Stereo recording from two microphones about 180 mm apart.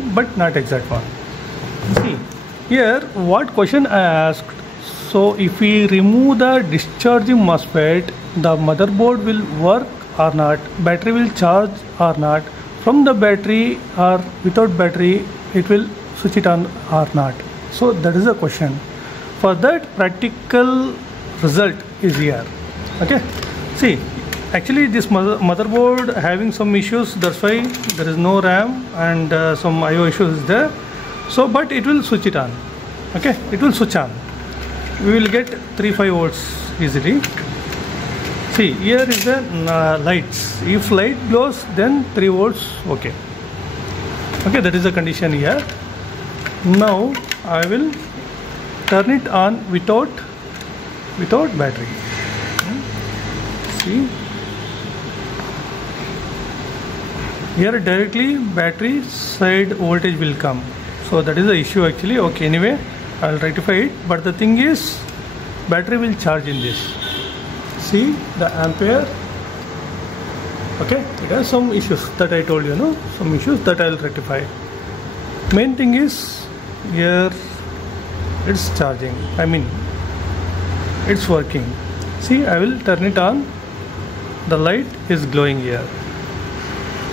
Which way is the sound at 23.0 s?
25° right (ahead or behind).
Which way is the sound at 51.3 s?
5° left (ahead or behind).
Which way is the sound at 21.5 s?
10° left (ahead or behind).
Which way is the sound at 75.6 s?
15° left (ahead or behind).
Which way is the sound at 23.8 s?
5° right (ahead or behind).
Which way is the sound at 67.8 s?
20° left (ahead or behind).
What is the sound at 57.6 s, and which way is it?
Speech, 15° left (ahead or behind).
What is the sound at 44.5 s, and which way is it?
Speech, centre (ahead or behind).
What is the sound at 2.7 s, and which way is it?
Speech, centre (ahead or behind).